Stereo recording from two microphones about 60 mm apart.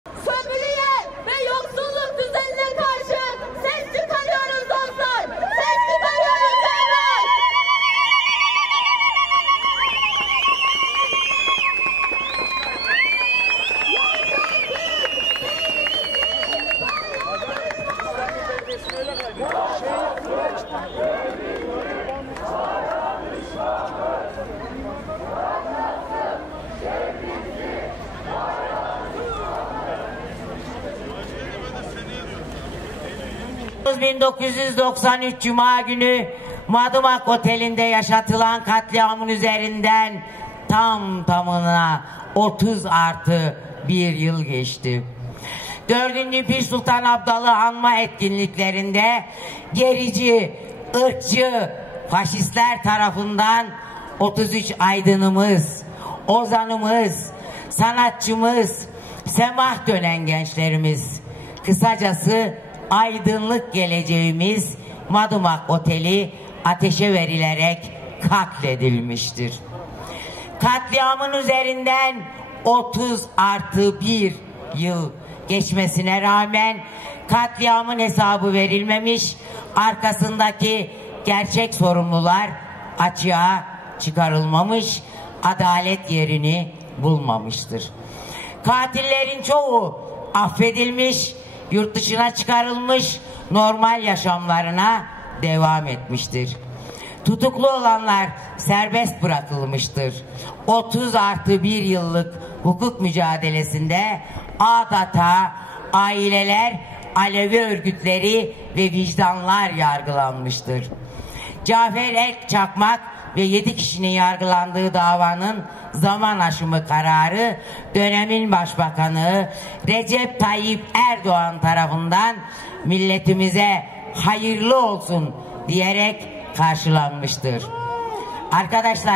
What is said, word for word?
Sömürüye ve yoksulluk düzenine karşı ses çıkarıyoruz dostlar. Ses çıkarıyoruz dostlar. bin dokuz yüz doksan üç Cuma günü Madımak Oteli'nde yaşatılan katliamın üzerinden tam tamına otuz artı bir yıl geçti. dördüncü Pir Sultan Abdal'ı anma etkinliklerinde gerici, ırkçı, faşistler tarafından otuz üç aydınımız, ozanımız, sanatçımız, semah dönen gençlerimiz, kısacası aydınlık geleceğimiz Madımak Oteli ateşe verilerek katledilmiştir. Katliamın üzerinden otuz artı bir yıl geçmesine rağmen katliamın hesabı verilmemiş, arkasındaki gerçek sorumlular açığa çıkarılmamış, adalet yerini bulmamıştır. Katillerin çoğu affedilmiş, yurt dışına çıkarılmış, normal yaşamlarına devam etmiştir. Tutuklu olanlar serbest bırakılmıştır. otuz artı bir yıllık hukuk mücadelesinde adeta aileler, Alevi örgütleri ve vicdanlar yargılanmıştır. Cafer Erk Çakmak ve yedi kişinin yargılandığı davanın zaman aşımı kararı dönemin başbakanı Recep Tayyip Erdoğan tarafından milletimize hayırlı olsun diyerek karşılanmıştır. Arkadaşlar,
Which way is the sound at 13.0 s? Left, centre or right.
Right.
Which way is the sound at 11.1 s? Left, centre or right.
Right.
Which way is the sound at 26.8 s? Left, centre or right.
Right.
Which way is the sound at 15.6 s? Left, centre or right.
Right.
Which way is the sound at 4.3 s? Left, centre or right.
Left.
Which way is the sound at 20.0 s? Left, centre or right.
Right.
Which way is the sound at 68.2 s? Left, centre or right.
Left.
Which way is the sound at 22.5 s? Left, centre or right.
Right.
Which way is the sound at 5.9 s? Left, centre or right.
Centre.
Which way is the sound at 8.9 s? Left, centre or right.
Right.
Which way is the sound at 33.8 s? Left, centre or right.
Left.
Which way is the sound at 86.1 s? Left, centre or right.
Left.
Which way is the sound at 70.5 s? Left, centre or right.
Left.